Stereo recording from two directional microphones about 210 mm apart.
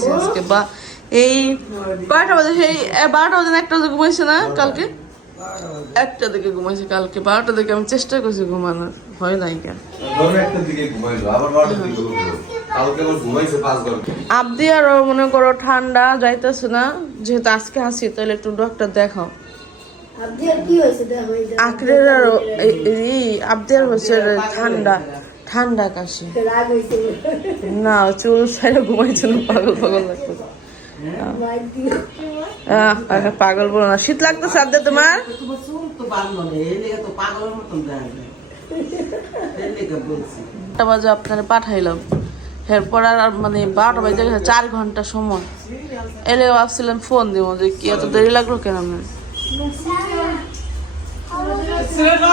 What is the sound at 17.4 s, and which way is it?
A woman's voice, 5° left (ahead or behind).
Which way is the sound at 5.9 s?
5° right (ahead or behind).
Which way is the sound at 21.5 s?
10° left (ahead or behind).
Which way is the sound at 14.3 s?
Centre (ahead or behind).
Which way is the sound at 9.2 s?
20° left (ahead or behind).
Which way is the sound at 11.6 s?
5° left (ahead or behind).